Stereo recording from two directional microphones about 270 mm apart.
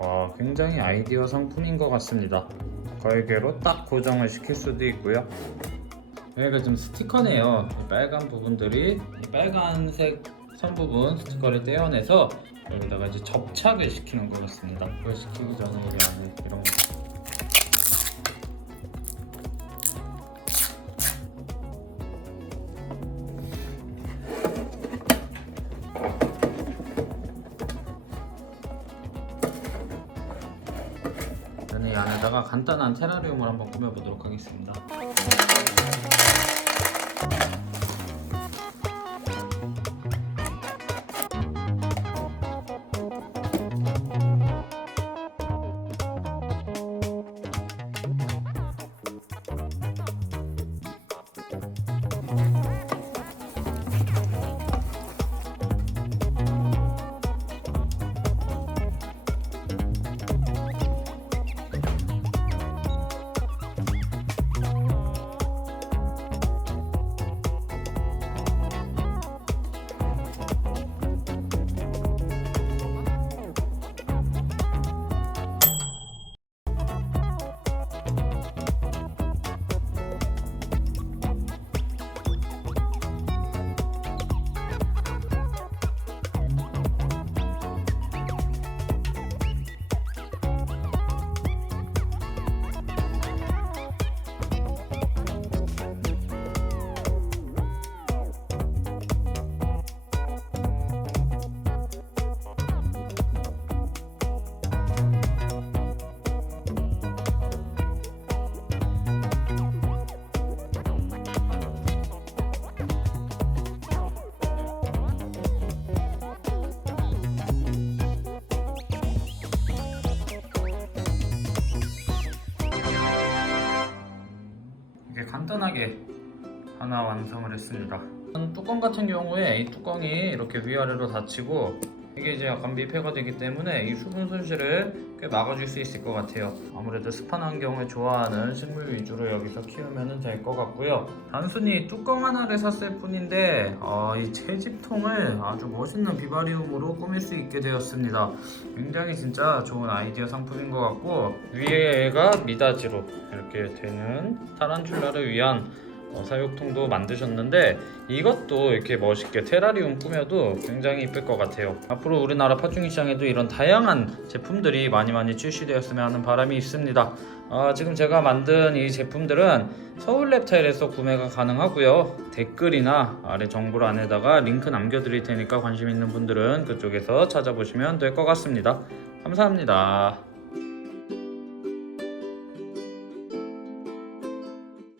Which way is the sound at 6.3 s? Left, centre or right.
Centre.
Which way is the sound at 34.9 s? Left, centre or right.
Centre.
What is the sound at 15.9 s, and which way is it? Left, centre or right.
Music, centre.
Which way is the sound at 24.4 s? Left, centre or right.
Centre.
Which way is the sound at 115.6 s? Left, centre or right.
Centre.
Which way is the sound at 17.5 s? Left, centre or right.
Centre.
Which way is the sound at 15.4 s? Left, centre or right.
Centre.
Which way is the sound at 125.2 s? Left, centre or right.
Centre.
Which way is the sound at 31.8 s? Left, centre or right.
Centre.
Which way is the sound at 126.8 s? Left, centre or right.
Centre.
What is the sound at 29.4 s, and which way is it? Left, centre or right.
Music, centre.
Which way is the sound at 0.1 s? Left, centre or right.
Centre.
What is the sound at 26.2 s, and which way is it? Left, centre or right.
Music, centre.